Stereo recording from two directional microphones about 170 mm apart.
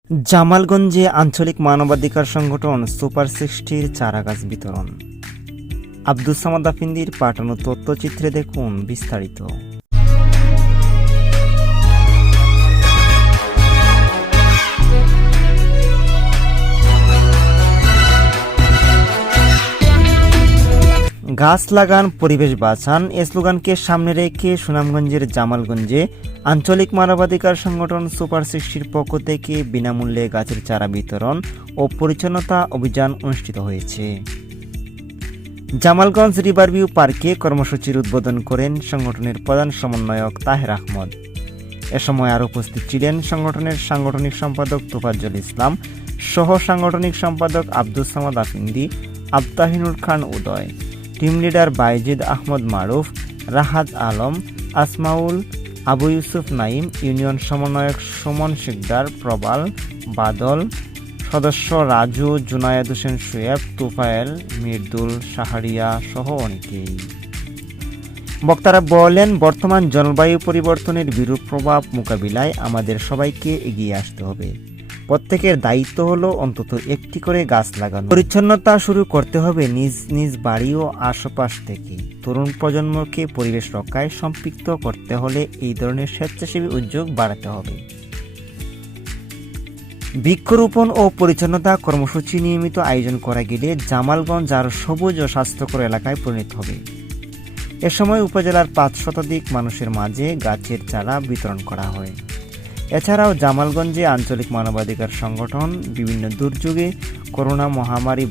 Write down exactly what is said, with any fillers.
জামালগঞ্জে আঞ্চলিক মানবাধিকার সংগঠন সুপার সিক্সটির চারাগাছ বিতরণ। আব্দুস সামাদ আফিন্দির পাঠানো তথ্যচিত্রে দেখুন বিস্তারিত। গাছ লাগান, পরিবেশ বাঁচান এ স্লোগানকে সামনে রেখে সুনামগঞ্জের জামালগঞ্জে আঞ্চলিক মানবাধিকার সংগঠন সুপার সিক্সটির পক্ষ থেকে বিনামূল্যে গাছের চারা বিতরণ ও পরিচ্ছন্নতা অভিযান অনুষ্ঠিত হয়েছে। জামালগঞ্জ রিভারভিউ পার্কে কর্মসূচির উদ্বোধন করেন সংগঠনের প্রধান সমন্বয়ক তাহের আহমদ। এ সময় আরও উপস্থিত ছিলেন সংগঠনের সাংগঠনিক সম্পাদক তোফাজ্জল ইসলাম, সহ সাংগঠনিক সম্পাদক আব্দুস সামাদ আফিন্দি, আবতাহিনুল খান উদয়, টিম লিডার বাইজিদ আহমদ মারুফ, রাহাত আলম, আসমাউল, আবু ইউসুফ নাইম, ইউনিয়ন সমন্বয়ক সুমন শিকদার, প্রবাল, বাদল, সদস্য রাজু, জুনায়েদ হোসেন শোয়েব, তুফায়েল, মির্দুল, শাহরিয়া সহ অনেকেই। বক্তারা বলেন, বর্তমান জলবায়ু পরিবর্তনের বিরূপ প্রভাব মোকাবিলায় আমাদের সবাইকে এগিয়ে আসতে হবে। প্রত্যেকের দায়িত্ব হলো অন্তত একটি করে গাছ লাগানো। পরিচ্ছন্নতা শুরু করতে হবে নিজ নিজ বাড়ি ও আশপাশ থেকে। তরুণ প্রজন্মকে পরিবেশ রক্ষায় সম্পৃক্ত করতে হলে এই ধরনের স্বেচ্ছাসেবী উদ্যোগ বাড়াতে হবে। বৃক্ষরোপণ ও পরিচ্ছন্নতা কর্মসূচি নিয়মিত আয়োজন করা গেলে জামালগঞ্জ আর সবুজ ও স্বাস্থ্যকর এলাকায় পরিণত হবে। এ সময় উপজেলার পাঁচ শতাধিক মানুষের মাঝে গাছের চারা বিতরণ করা হয়। এছাড়াও জামালগঞ্জে আঞ্চলিক মানবাধিকার সংগঠন বিভিন্ন দুর্যোগে করোনা মহামারী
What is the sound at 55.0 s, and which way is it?
Speech, centre (ahead or behind).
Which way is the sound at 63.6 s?
Centre (ahead or behind).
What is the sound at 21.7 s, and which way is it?
A man's voice, 20° right (ahead or behind).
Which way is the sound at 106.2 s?
10° right (ahead or behind).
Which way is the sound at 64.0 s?
15° right (ahead or behind).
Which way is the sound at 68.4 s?
15° right (ahead or behind).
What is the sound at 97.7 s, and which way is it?
Speech, 10° right (ahead or behind).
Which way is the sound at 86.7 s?
10° right (ahead or behind).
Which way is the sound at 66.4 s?
Centre (ahead or behind).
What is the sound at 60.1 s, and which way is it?
Speech, 15° right (ahead or behind).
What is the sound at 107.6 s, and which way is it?
Speech, 15° right (ahead or behind).